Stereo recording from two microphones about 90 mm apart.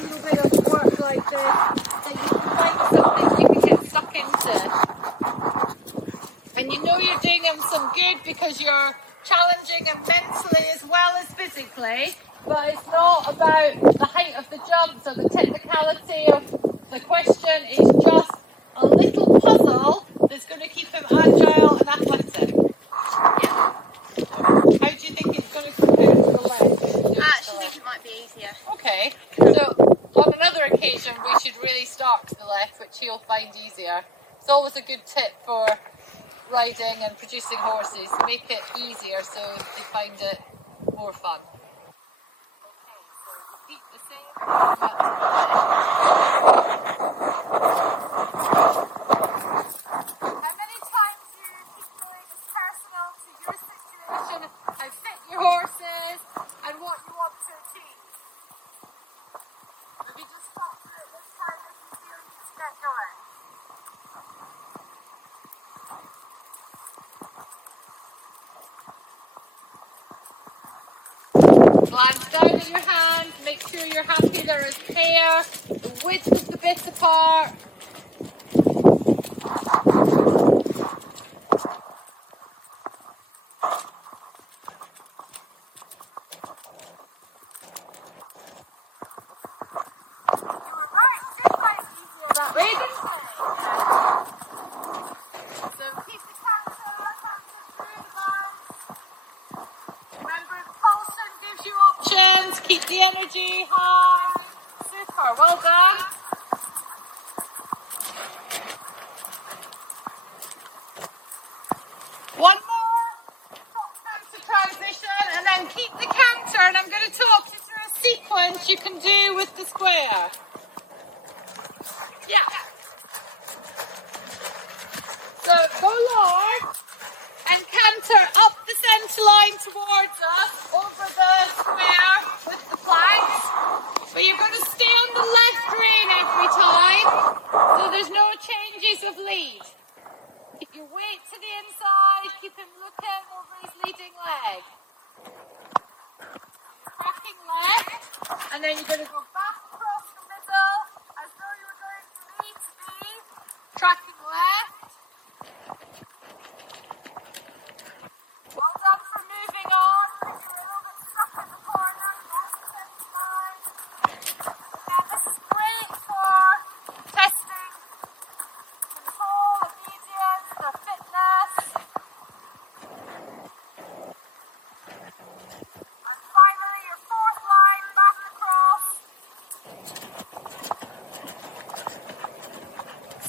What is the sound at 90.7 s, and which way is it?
Dog, 70° left (ahead or behind).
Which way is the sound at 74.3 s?
35° right (ahead or behind).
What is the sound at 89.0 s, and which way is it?
Clip-clop, centre (ahead or behind).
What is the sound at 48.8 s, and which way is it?
Clip-clop, 10° left (ahead or behind).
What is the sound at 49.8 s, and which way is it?
Dog, centre (ahead or behind).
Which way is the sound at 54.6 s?
Centre (ahead or behind).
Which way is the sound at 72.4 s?
Centre (ahead or behind).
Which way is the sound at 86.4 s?
5° left (ahead or behind).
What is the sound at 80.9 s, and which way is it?
Clip-clop, 90° left.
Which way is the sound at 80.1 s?
Centre (ahead or behind).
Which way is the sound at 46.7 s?
35° left (ahead or behind).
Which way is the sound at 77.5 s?
10° left (ahead or behind).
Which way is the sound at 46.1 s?
Centre (ahead or behind).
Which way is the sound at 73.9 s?
50° right (ahead or behind).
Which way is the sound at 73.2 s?
Centre (ahead or behind).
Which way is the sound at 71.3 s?
Centre (ahead or behind).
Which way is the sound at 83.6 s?
Centre (ahead or behind).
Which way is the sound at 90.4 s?
10° right (ahead or behind).